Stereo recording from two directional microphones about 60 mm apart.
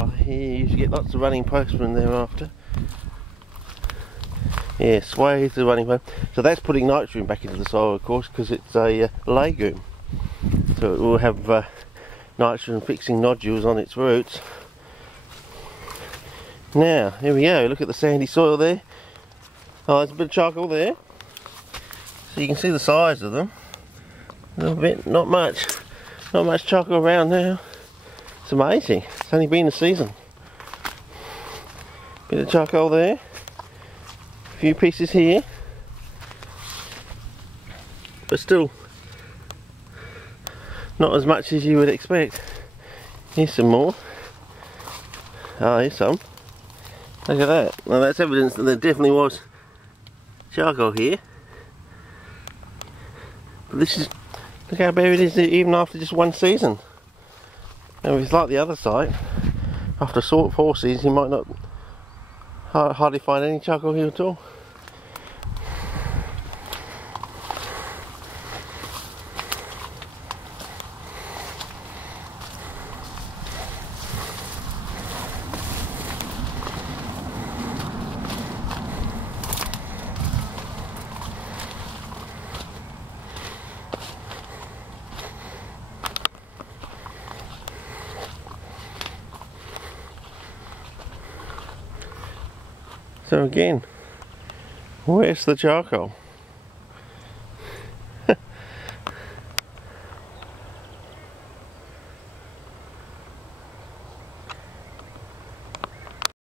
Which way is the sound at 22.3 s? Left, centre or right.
Right.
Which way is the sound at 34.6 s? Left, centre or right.
Centre.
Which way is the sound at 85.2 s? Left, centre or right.
Right.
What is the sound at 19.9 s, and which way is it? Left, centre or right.
Speech, centre.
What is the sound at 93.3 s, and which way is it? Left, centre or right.
Speech, right.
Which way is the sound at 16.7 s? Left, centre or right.
Right.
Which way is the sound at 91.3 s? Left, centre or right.
Right.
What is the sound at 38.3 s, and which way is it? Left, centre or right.
Speech, centre.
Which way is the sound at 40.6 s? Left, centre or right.
Centre.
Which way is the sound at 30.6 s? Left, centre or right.
Centre.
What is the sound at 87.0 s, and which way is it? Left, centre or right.
Horse, right.